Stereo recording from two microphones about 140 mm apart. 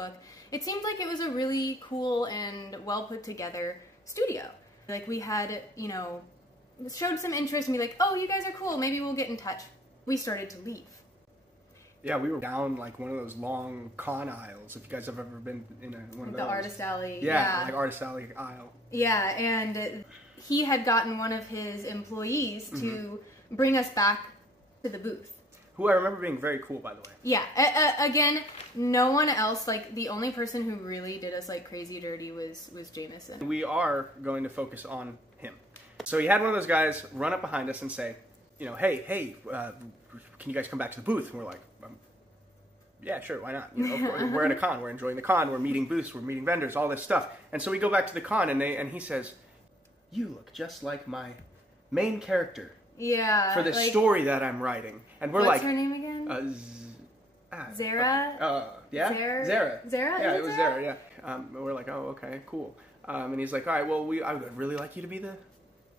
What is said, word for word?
book. It seemed like it was a really cool and well put together studio. Like we had, you know, showed some interest and be like, oh, you guys are cool, maybe we'll get in touch. We started to leave. Yeah, we were down like one of those long con aisles, if you guys have ever been in a, one of those. The Artist Alley. Yeah, yeah, like Artist Alley aisle. Yeah, and he had gotten one of his employees to mm-hmm. bring us back to the booth. Who I remember being very cool, by the way. Yeah, uh, again, no one else, like the only person who really did us like crazy dirty was, was Jameson. We are going to focus on him. So he had one of those guys run up behind us and say, you know, hey, hey, uh, can you guys come back to the booth? And we're like, um, yeah, sure, why not? You know, we're at a con, we're enjoying the con, we're meeting booths, we're meeting vendors, all this stuff. And so we go back to the con, and they and he says, you look just like my main character. Yeah. For the like, story that I'm writing. And we're what's like... What's her name again? Uh, Z ah, Zara? Uh, yeah? Zara? Zara. Zara? Yeah, it was Zara, Zara yeah. Um, we're like, oh, okay, cool. Um, and he's like, all right, well, we I would really like you to be the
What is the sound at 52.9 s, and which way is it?
Speech, 20° left (ahead or behind).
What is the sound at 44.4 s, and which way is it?
Speech, 10° right (ahead or behind).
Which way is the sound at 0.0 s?
25° left (ahead or behind).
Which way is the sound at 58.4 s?
5° right (ahead or behind).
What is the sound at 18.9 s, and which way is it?
Speech, 20° left (ahead or behind).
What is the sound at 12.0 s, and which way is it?
A man's voice, 15° right (ahead or behind).